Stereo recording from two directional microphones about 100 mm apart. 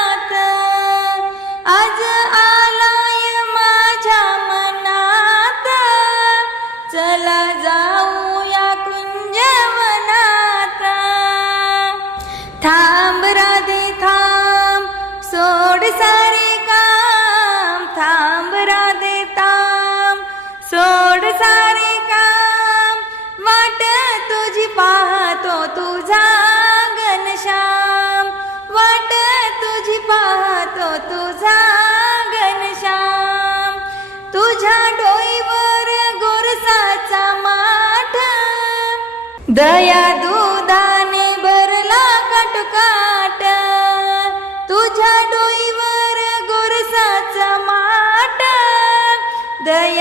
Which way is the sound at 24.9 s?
20° right (ahead or behind).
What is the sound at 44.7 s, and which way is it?
Music, 40° right (ahead or behind).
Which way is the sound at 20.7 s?
10° right (ahead or behind).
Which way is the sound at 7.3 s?
40° right (ahead or behind).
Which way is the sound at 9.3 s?
25° right (ahead or behind).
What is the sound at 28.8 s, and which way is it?
Female singing, 35° right (ahead or behind).